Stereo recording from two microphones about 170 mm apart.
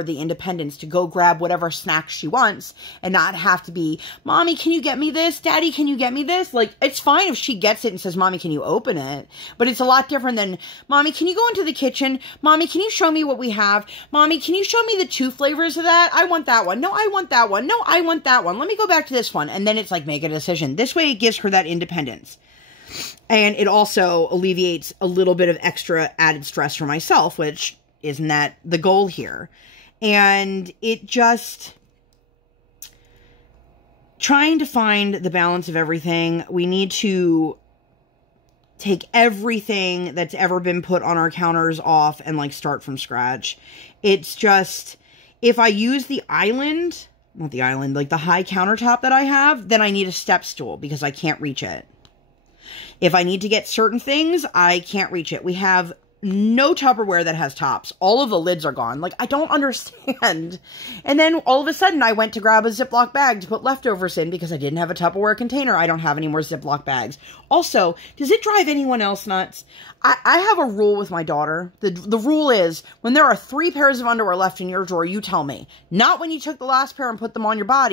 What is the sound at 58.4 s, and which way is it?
Speech, 25° left (ahead or behind).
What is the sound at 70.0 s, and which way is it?
Speech, 20° left (ahead or behind).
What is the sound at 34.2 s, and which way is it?
Speech, 40° left (ahead or behind).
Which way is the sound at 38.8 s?
50° left (ahead or behind).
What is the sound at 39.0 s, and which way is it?
Speech, 45° left (ahead or behind).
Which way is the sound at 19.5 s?
25° left (ahead or behind).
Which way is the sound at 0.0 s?
30° left (ahead or behind).